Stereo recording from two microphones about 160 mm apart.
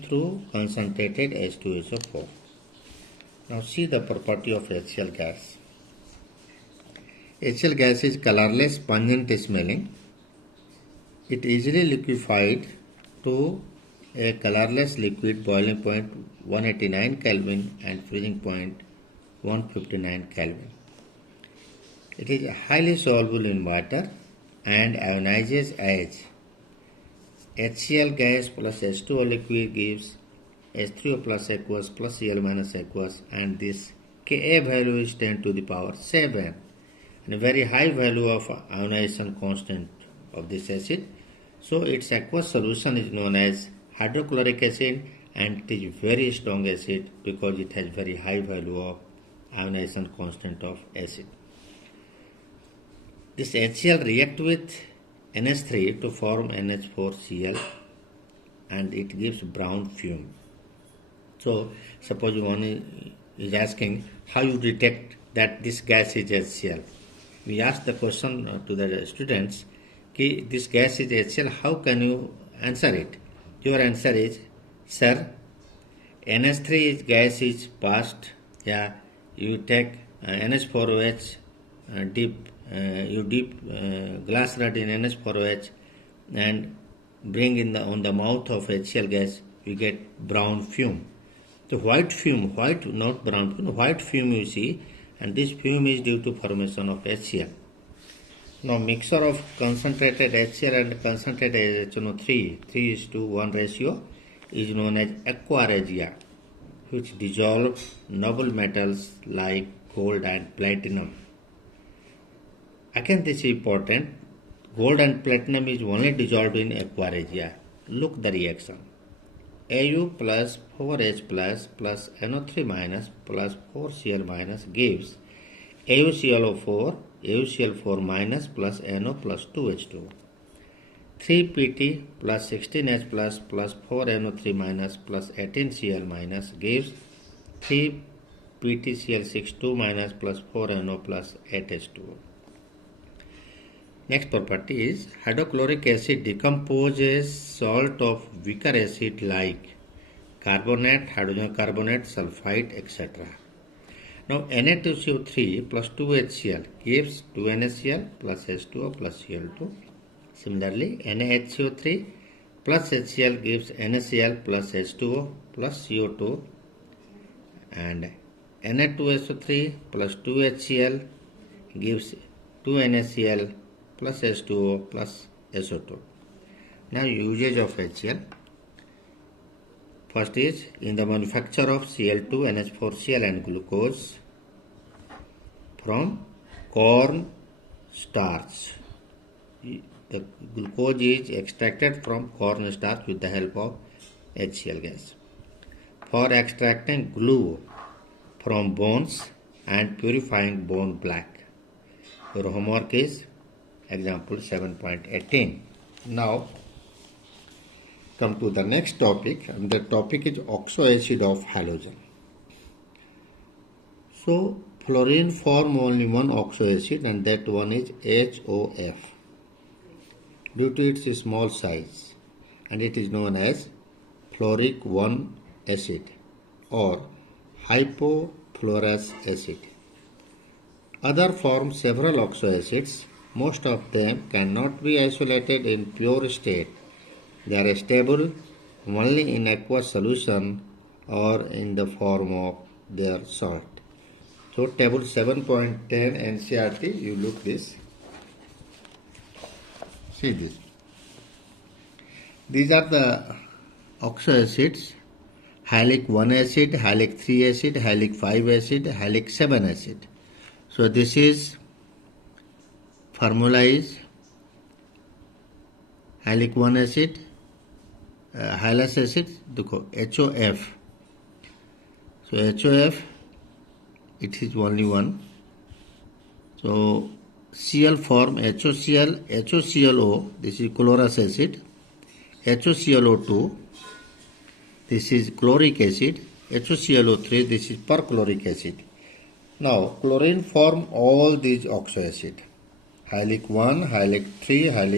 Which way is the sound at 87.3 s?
70° left (ahead or behind).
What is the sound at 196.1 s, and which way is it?
Speech, 60° left (ahead or behind).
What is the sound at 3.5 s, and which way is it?
Speech, 65° left (ahead or behind).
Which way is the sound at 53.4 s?
60° left (ahead or behind).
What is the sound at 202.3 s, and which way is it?
Speech, 60° left (ahead or behind).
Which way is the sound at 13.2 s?
80° left.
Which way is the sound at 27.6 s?
60° left (ahead or behind).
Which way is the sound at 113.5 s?
60° left (ahead or behind).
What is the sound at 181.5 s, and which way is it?
Speech, 65° left (ahead or behind).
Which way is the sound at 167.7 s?
70° left (ahead or behind).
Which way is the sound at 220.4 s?
45° left (ahead or behind).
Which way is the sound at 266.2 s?
85° left.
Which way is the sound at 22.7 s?
65° left (ahead or behind).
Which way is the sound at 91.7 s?
65° left (ahead or behind).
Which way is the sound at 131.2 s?
55° left (ahead or behind).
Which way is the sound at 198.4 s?
60° left (ahead or behind).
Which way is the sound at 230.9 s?
45° left (ahead or behind).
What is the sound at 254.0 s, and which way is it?
A man's voice, 90° left.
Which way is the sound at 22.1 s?
65° left (ahead or behind).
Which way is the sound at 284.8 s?
80° left.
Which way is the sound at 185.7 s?
65° left (ahead or behind).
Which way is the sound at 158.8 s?
70° left (ahead or behind).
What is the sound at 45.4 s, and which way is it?
Speech, 55° left (ahead or behind).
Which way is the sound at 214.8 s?
60° left (ahead or behind).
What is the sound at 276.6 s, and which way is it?
Speech, 90° left.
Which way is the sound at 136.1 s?
55° left (ahead or behind).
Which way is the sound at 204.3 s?
50° left (ahead or behind).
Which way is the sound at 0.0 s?
60° left (ahead or behind).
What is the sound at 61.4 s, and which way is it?
A man's voice, 70° left (ahead or behind).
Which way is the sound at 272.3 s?
90° left.